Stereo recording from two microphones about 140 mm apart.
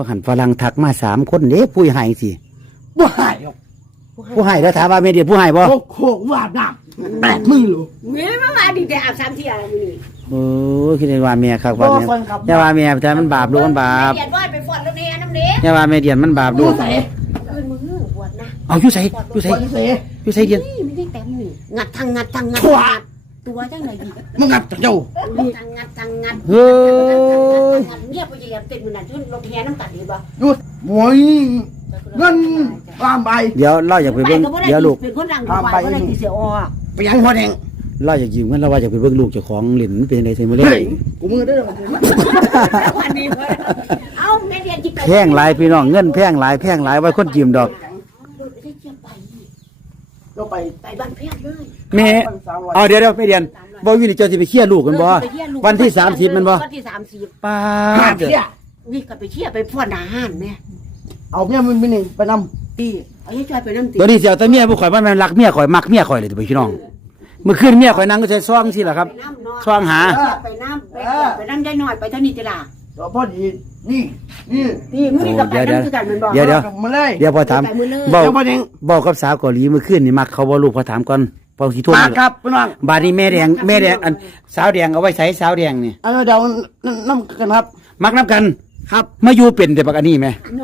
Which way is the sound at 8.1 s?
90° left.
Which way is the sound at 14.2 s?
90° left.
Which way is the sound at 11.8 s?
25° right (ahead or behind).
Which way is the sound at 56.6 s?
Centre (ahead or behind).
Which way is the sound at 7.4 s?
35° right (ahead or behind).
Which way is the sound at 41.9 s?
30° right (ahead or behind).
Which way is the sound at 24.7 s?
50° right (ahead or behind).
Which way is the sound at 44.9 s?
25° right (ahead or behind).